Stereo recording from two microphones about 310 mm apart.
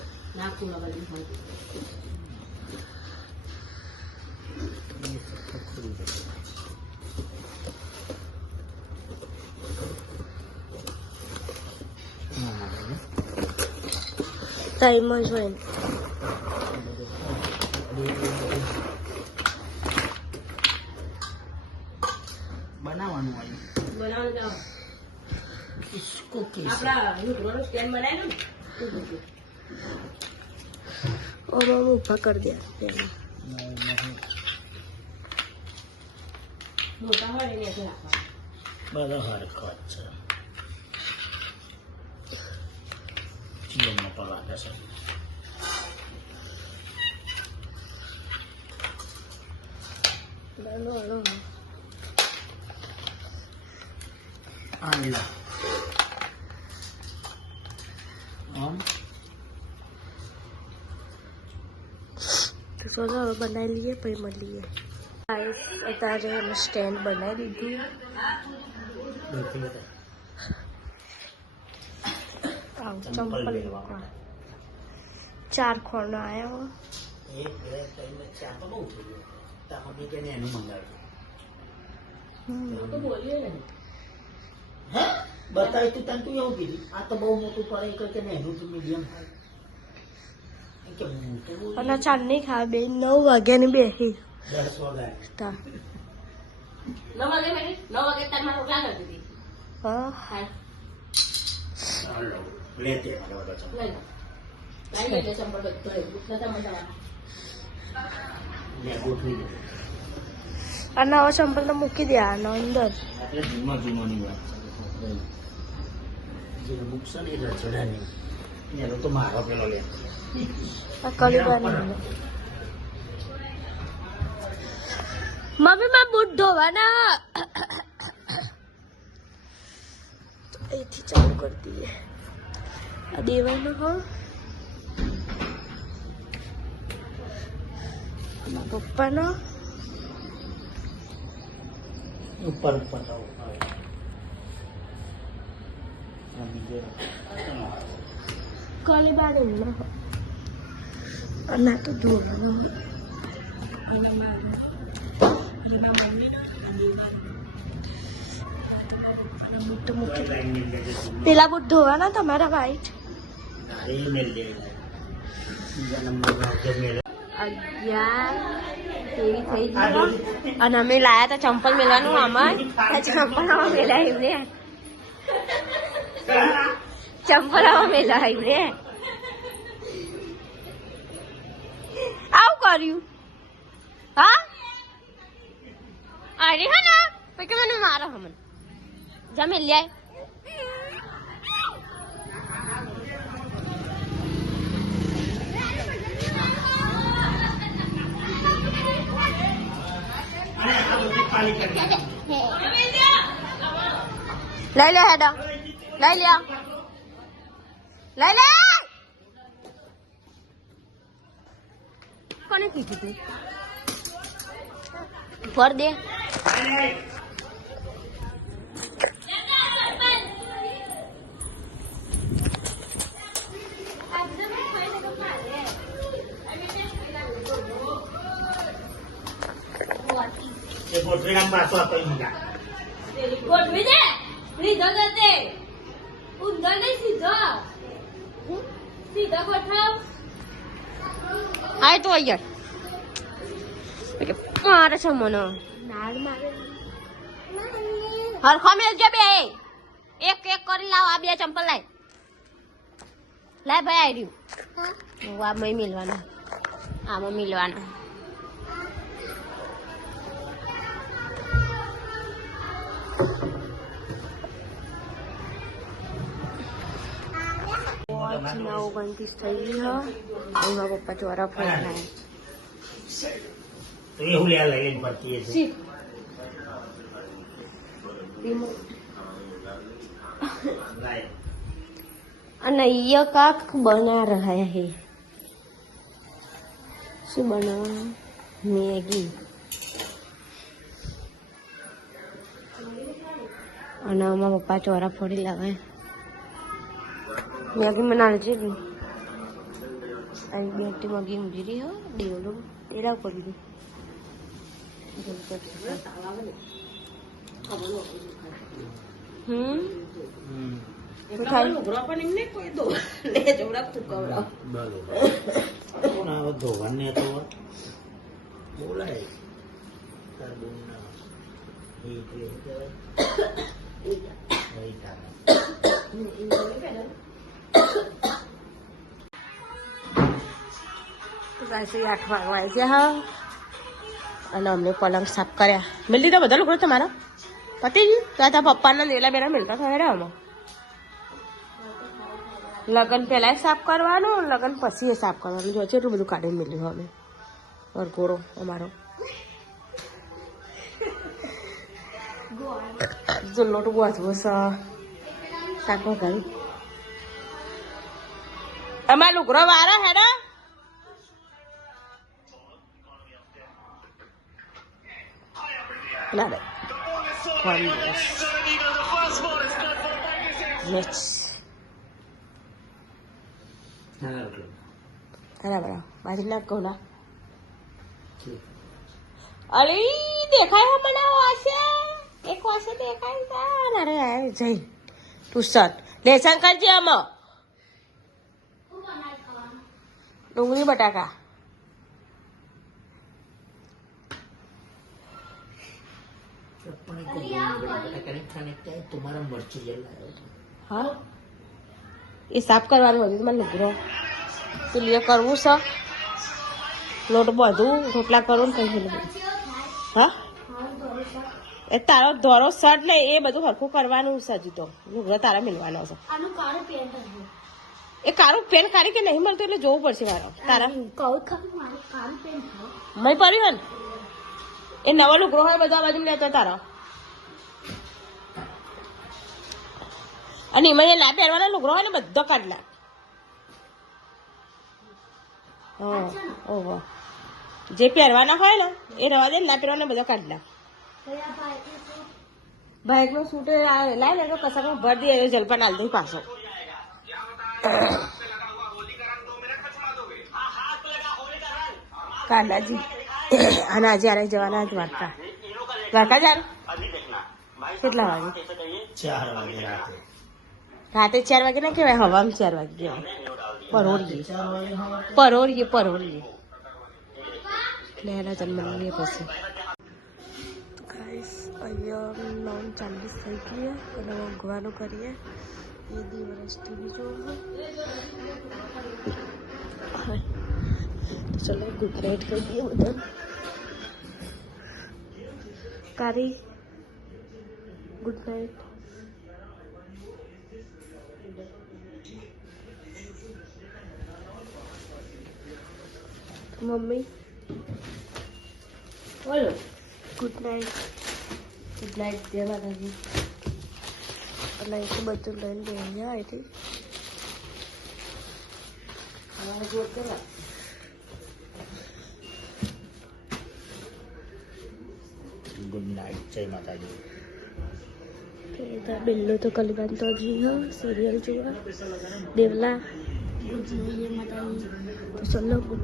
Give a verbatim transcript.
ನಾಲ್ಕು ಉಳ್ಳಾಗಡ್ಡಿ ಹಾಕಿ time join બનાવવાનું હોય બનાવવાનું જાવ કિસકો કિસ આપડા યુટ્યુબનો સ્ટેન્ડ બનાવ્યો ને ઓ મામુ પકડ દે મોટા હોય ને એટલે બધા હરકત છે જીવનમાં પલાકે છે લો લો આલા આમ તો ચલો બનાવી લઈએ પછી મળીએ અત્યારે અમે સ્ટેન્ડ બનાવી દીધું આવ ચંપલ ચાર ખોણો આવ્યો એક બે ત્રણ ચાર તો બહુ થઈ ગયો તામની કે ને એનું મંગાવ્યું તો બોલ્યો ને હે બતાવી તું તને તું એવું કીધું આ તો બહુ મોટું પડે કે ને એનું તો મીડિયમ થાય અને ચાર નહીં ખાવા બે નવ વાગ્યા ની બેસી દસ વાગ્યા નવ વાગે નવ વાગે તાર મારો ક્યાં કરતી હતી હા હા હાલો લેતે મારો બચો લે લાઈ લે ચંપલ બધો નતા મજા લે ગોઠવી દે આ નવો ચંપલ તો મૂકી દે આનો અંદર એટલે જૂનો જૂનોની વાત જે મૂકશે ને એ ચડા નહીં એનો તો મારો પેલો લે આ કલીબાની મમ્મી માં બૂટ ધોવાના એથી ચાલુ કરી દઈએ આ દેવાનું હો પપ્પાનો ઉપર ઉપર કલીબાની ના તો ધોવાનું પેલા બુટ ધોવાના તમારા વાઈટ અગિયાર એવી થઈ ગઈ અને અમે લાયા હતા ચંપલ મેળવાનું આમાં ચંપલ આમાં મેળા એમને ચંપલ આમાં મેળા એમને આવું કર્યું હા અરે હા ના પછી મને મારો હમન જમે લે લઈ લે હેડા લઈ લે લઈ લે કોને કીધું તું ભર દે ગોઠવી નામ મારતો હતો ગોઠવી દે સીધો દે ઊંધો નહીં સીધો સીધો ગોઠવ આય તો અહીંયા મારે છે મને હરખો મેલજો બે એક એક કરી લાવ આ બે ચંપલ લાય લાય ભાઈ આવી રહ્યું આ મય મિલવાના આમાં મિલવાના નવ ઓગણત્રીસ થઈ ગઈ હા એમાં પપ્પા ચોરા ફોન એવું લે લઈને પડતી છે अनैया काक बना रहा है शू बनावा मैगी અને આમાં પપ્પા ચોરા ફોડી લાવે मैगी बना लीजिए भी आई बेटी मैगी मुझे रही हो डेवलो तेरा ऊपर भी हम्म तो खाली नुकरा पर निम्ने कोई दो ले जोड़ा कुकवरा बालो कौन आवे दो वन्ने तो बोला है तार बोलना एक एक वही तार ऐसे आठ वागवा गया અને અમને પલંગ સાફ કર્યા મિલ દીધા બધા લોકો તમારા પતિ ગયું ત્યાં ત્યાં પપ્પાના લેલા બેના મિલતા થયા આમાં લગન પહેલા સાફ કરવાનું લગન પછી સાફ કરવાનું જો છે એટલું બધું કાઢીને મળ્યું અમે વરઘોડો અમારો જુલ્લો તો ગોઠવો છે કાકો ગયું અમારા લુગરો વાળા હેડા Nada. Next. Ada berapa? Masih nak kau lah. Ali, देखा है mana वासे? एक वासे देखा है kan? Ada ya, jai. Pusat. Lesan kerja ama. Dungri bataka. तुम्हारा मर्ची जल हाँ ये साफ करवाने होती तुम्हारे नुकरो तो लिए करवू सा लोट बांधू रोटला करो कहीं नहीं हाँ ए तारो दोरो शर्ट ने ये બધું હરખું કરવાનું સજી તો નુકરો તારા મિલવાનો છે આનું કાળો પેન્ટ છે એ કાળો પેન્ટ કાઢી કે નહીં મળતો એટલે જોવું પડશે મારો તારા કહું ખરું મારું કાળો પેન્ટ છે મય પડ્યું ને એ નવો લુગડો હોય બધો આ બાજુ લેતો તારો અને મને ના પહેરવાનો લુગડો હોય ને બધો કાઢ નાખ ઓહો જે પહેરવાના હોય ને એ રવા દે ના પહેરવાનો બધો કાઢ નાખ બાઇક નો સૂટ લાય ને તો કસાક ભર દે જલપાન આલ દે પાછો કાનાજી અને આજે આરે જવાના દ્વારકા દ્વારકા જાન કેટલા વાગે ચાર વાગે રાતે રાતે ચાર વાગે ના કહેવાય હવામાં ચાર વાગે કહેવાય પરોળીએ પરોળીએ પરોળીએ લેલા જન્મ લઈએ પછી ગાઈસ અહીંયા નોન ચાલીસ થઈ ગઈ અને ઊંઘવાનું કરીએ એ દિવસ ટીવી જોવું तो चलो गुड नाइट कर दिए उधर कारी गुड नाइट मम्मी बोलो गुड नाइट गुड नाइट जय माता जी और नाइट से बच्चों लाइन दे आई थी हमारे जोड़ कर गुड नाइट जय माता जी बिल्लो तो कलिबान तो जी हो सीरियल जो देवला गुड नाइट जय माता जी तो चलो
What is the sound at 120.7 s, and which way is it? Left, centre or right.
A man's voice, centre.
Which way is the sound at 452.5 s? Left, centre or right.
Centre.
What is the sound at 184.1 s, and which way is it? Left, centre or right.
A woman's voice, centre.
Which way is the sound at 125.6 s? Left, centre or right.
Centre.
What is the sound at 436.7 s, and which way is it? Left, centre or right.
A woman's voice, left.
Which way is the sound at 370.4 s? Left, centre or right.
Centre.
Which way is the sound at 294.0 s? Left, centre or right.
Centre.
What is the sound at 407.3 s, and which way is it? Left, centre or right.
A woman's voice, centre.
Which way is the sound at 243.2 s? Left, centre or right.
Centre.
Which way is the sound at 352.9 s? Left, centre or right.
Centre.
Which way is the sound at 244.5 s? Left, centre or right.
Centre.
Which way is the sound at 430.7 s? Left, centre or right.
Centre.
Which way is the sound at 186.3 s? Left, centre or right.
Centre.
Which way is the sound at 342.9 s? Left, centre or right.
Centre.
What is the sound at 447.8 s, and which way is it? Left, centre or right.
Speech, centre.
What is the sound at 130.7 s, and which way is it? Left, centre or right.
Speech, centre.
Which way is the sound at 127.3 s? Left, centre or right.
Centre.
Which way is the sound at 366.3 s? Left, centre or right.
Centre.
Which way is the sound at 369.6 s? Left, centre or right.
Centre.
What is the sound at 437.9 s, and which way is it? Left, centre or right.
A woman's voice, left.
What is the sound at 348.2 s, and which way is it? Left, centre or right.
A woman's voice, centre.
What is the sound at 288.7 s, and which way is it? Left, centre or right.
A woman's voice, centre.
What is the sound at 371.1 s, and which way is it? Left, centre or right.
A woman's voice, centre.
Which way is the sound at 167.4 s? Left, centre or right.
Centre.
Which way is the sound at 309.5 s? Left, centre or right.
Centre.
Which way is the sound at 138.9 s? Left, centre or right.
Centre.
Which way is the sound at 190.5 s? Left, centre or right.
Centre.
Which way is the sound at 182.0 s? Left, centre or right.
Centre.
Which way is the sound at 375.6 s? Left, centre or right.
Centre.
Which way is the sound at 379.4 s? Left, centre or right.
Centre.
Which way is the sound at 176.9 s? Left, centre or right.
Centre.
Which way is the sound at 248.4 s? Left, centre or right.
Centre.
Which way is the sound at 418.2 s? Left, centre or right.
Left.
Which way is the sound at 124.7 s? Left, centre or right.
Centre.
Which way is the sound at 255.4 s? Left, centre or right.
Centre.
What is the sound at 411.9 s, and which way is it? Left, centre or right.
A woman's voice, left.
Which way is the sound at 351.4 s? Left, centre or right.
Centre.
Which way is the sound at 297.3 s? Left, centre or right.
Centre.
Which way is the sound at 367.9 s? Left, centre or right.
Centre.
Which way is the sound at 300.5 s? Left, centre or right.
Centre.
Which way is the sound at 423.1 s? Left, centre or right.
Centre.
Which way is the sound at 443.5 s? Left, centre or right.
Left.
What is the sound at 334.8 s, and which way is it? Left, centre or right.
A woman's voice, centre.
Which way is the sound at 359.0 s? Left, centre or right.
Centre.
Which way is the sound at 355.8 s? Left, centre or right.
Centre.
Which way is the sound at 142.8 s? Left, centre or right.
Centre.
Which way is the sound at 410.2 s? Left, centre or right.
Left.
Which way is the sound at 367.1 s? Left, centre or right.
Centre.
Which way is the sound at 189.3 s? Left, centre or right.
Centre.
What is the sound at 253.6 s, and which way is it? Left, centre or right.
A woman's voice, centre.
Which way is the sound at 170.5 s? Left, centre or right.
Centre.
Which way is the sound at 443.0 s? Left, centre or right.
Centre.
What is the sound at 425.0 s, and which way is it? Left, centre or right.
A woman's voice, centre.